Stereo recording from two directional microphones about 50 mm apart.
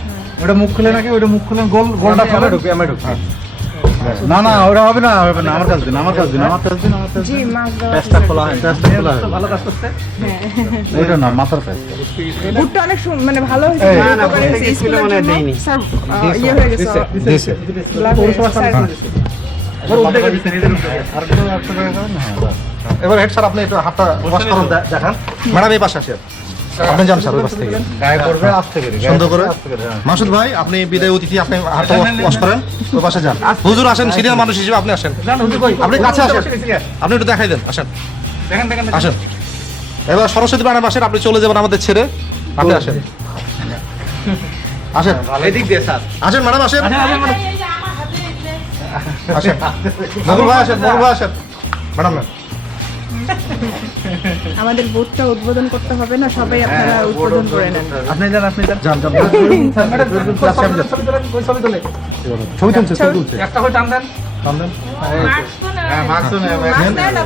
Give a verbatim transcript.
ওটা মুখ খুলে নাকি ওটা মুখ খুলে গোল গোলটা ফেলে ঢুকে আমি ঢুকে না না ওটা হবে না হবে না আমার কাছে দিন আমার কাছে দিন আমার কাছে দিন আমার কাছে জি মাছ দাও পেস্টটা খোলা হয় পেস্টটা খোলা হয় ভালো কাজ করতে হ্যাঁ ওটা না মাথার পেস্ট বুটটা অনেক মানে ভালো হয়েছে না না বুটটা ছিল মানে দেইনি স্যার ইয়ে হয়ে গেছে দিছে ওর উঠে গেছে নিজের উঠে আর তো একটা জায়গা না এবার হেড স্যার আপনি একটু হাতটা ওয়াশ করুন দেখান ম্যাডাম এই পাশে আসেন আপনি যান স্যার ওই পাশ থেকে গায়ে করবে আস্তে করে সুন্দর করে মাসুদ ভাই আপনি বিদায় অতিথি আপনি হাতটা ওয়াশ করেন ওই পাশে যান হুজুর আসেন সিনিয়র মানুষ হিসেবে আপনি আসেন আপনি কাছে আসেন আপনি একটু দেখাই দেন আসেন দেখেন দেখেন আসেন এবার সরস্বতী ম্যাডাম আসেন আপনি চলে যাবেন আমাদের ছেড়ে আপনি আসেন আসেন এদিক দিয়ে স্যার আসেন ম্যাডাম আসেন আসেন মঙ্গল ভাই আসেন মঙ্গল ভাই আসেন ম্যাডাম আমাদের বোটটা উদ্বোধন করতে হবে না সবাই আপনারা উদ্বোধন করে নেন আপনি যান আপনি যান যান যান কই ছবি তোলে ছবি তুলছে ছবি তুলছে একটা করে টান দেন টান দেন হ্যাঁ মার্কস তো না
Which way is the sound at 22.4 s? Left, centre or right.
Centre.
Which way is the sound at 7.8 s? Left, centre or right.
Centre.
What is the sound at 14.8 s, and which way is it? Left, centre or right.
Speech, centre.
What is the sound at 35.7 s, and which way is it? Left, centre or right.
Speech, centre.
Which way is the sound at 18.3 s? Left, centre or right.
Right.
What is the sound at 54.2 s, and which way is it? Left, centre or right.
Speech, right.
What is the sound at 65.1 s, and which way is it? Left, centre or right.
A man's voice, centre.